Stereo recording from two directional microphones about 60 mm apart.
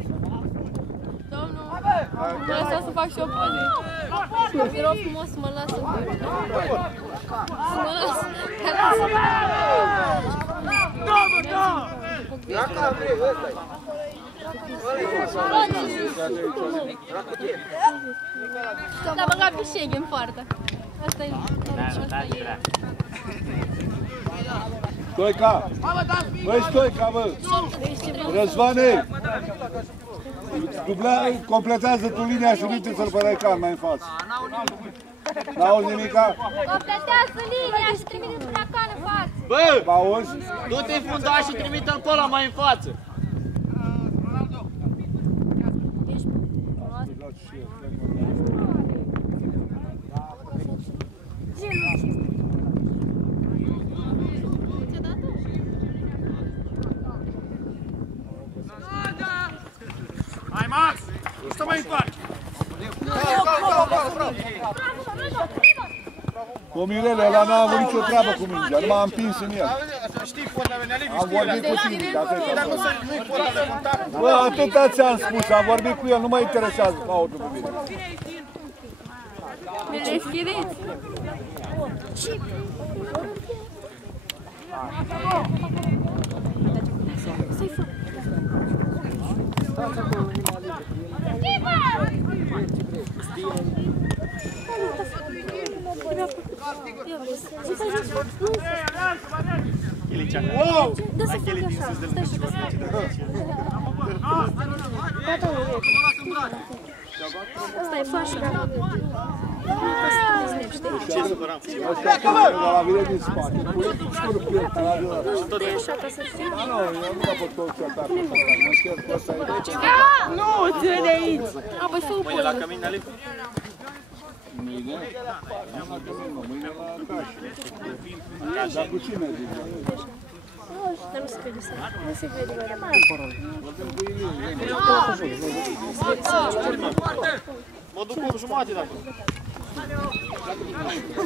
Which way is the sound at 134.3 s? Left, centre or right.
Centre.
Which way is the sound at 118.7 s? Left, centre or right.
Centre.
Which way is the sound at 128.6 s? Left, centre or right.
Centre.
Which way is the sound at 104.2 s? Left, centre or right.
Centre.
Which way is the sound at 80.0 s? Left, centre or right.
Right.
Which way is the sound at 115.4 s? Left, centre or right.
Right.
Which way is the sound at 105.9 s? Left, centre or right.
Centre.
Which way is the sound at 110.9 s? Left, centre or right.
Centre.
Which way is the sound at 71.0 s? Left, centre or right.
Centre.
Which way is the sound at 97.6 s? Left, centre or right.
Right.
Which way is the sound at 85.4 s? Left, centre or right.
Right.